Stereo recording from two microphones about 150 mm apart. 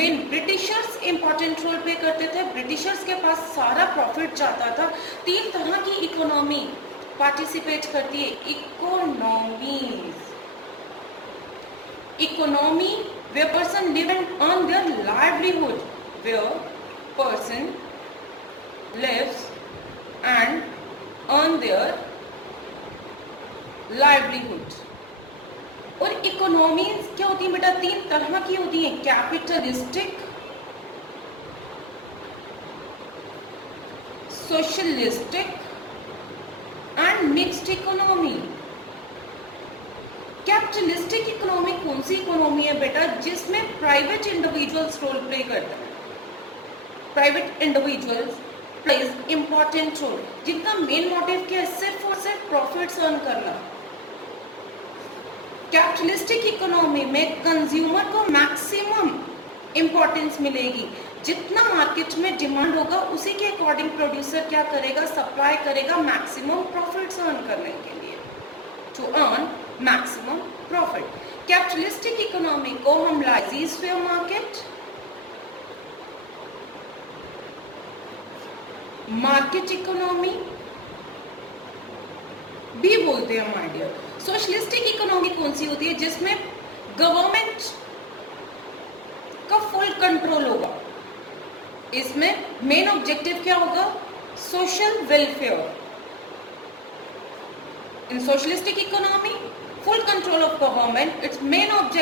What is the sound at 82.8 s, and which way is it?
A woman's voice, 90° left.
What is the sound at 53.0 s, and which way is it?
A woman's voice, 90° left.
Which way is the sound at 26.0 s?
90° left.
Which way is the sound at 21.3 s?
90° left.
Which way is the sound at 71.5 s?
90° left.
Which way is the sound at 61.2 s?
90° left.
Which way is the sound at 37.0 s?
90° left.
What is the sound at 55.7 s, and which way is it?
A woman's voice, 90° left.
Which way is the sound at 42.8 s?
90° left.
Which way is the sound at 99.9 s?
90° left.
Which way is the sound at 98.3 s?
90° left.